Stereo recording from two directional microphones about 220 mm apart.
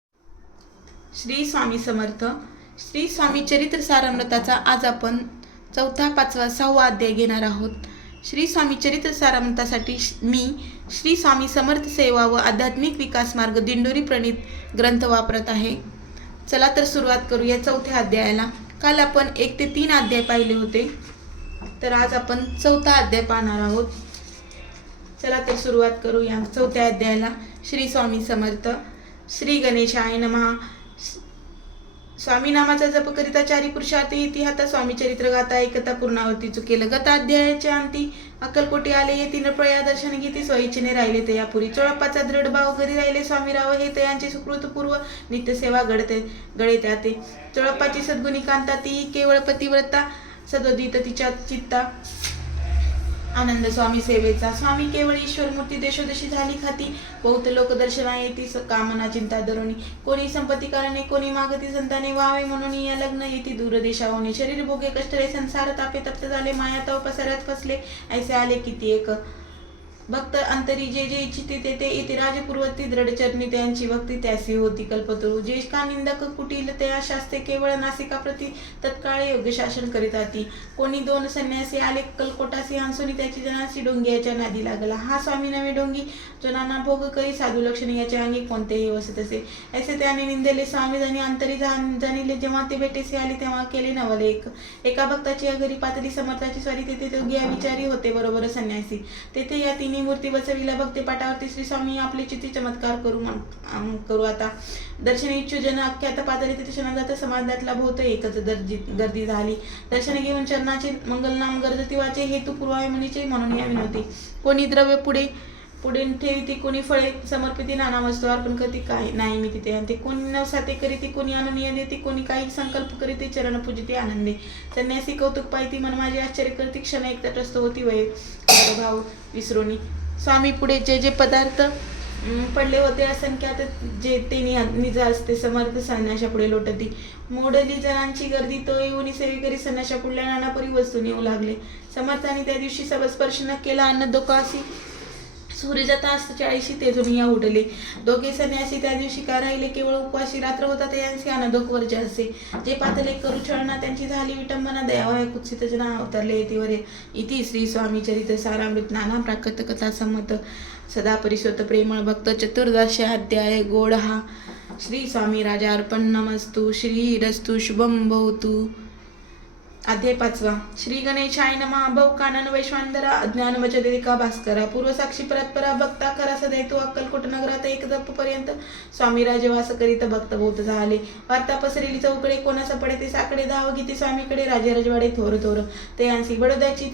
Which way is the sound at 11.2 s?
45° right (ahead or behind).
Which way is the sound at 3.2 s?
35° right (ahead or behind).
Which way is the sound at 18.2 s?
40° right (ahead or behind).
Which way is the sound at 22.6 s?
45° right (ahead or behind).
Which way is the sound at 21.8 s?
55° right (ahead or behind).